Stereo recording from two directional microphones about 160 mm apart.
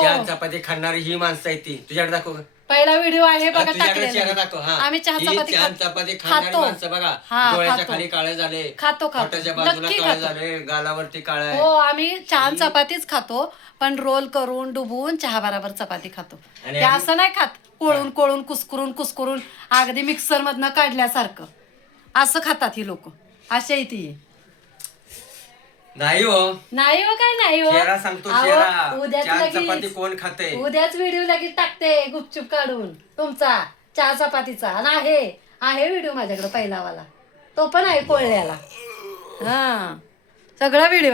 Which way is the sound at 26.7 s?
35° left (ahead or behind).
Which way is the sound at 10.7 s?
30° right (ahead or behind).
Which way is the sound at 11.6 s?
20° left (ahead or behind).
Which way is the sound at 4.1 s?
60° right (ahead or behind).